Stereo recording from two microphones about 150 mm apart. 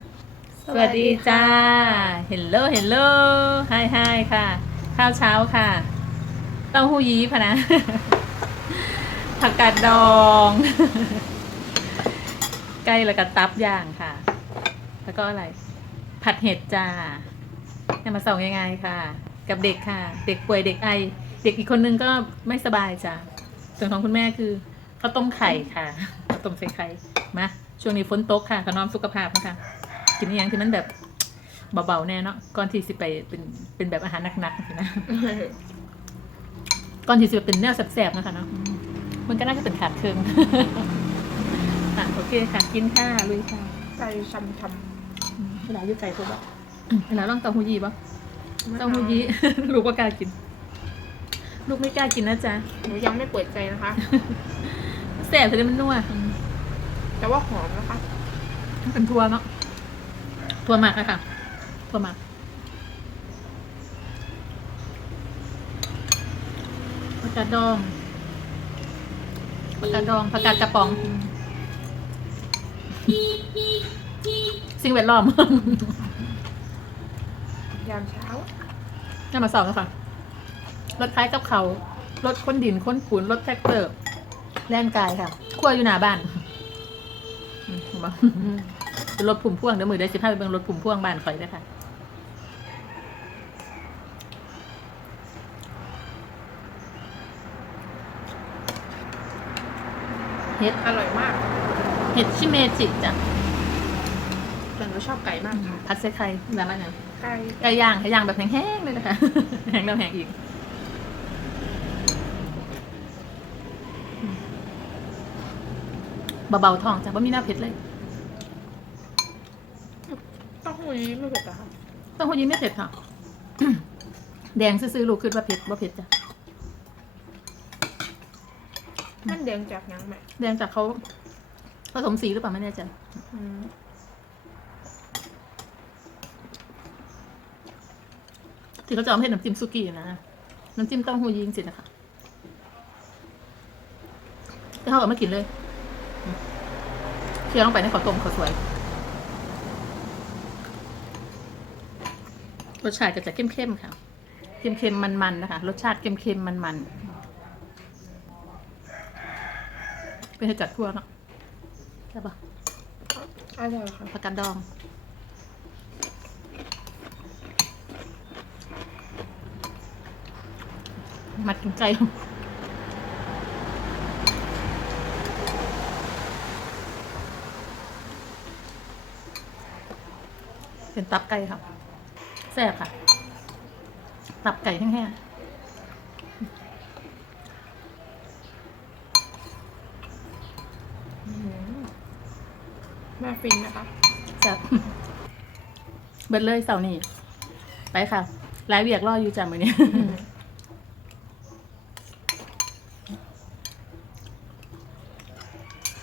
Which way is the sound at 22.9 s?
15° right (ahead or behind).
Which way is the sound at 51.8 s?
10° right (ahead or behind).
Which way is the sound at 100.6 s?
10° right (ahead or behind).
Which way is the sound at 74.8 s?
15° right (ahead or behind).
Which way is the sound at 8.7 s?
15° right (ahead or behind).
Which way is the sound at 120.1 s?
5° right (ahead or behind).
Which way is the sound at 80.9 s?
10° right (ahead or behind).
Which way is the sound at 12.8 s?
15° right (ahead or behind).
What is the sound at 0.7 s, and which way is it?
Speech, 5° right (ahead or behind).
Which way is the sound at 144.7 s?
15° right (ahead or behind).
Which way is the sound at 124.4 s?
15° right (ahead or behind).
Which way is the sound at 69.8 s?
15° right (ahead or behind).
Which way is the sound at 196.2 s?
10° right (ahead or behind).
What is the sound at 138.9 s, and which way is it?
A woman's voice, 10° right (ahead or behind).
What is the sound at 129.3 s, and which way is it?
A woman's voice, 5° right (ahead or behind).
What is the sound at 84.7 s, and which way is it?
Speech, 15° right (ahead or behind).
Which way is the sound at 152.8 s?
5° right (ahead or behind).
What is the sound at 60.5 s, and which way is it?
Speech, 5° right (ahead or behind).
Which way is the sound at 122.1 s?
10° right (ahead or behind).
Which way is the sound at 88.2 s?
20° right (ahead or behind).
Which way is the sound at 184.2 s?
15° right (ahead or behind).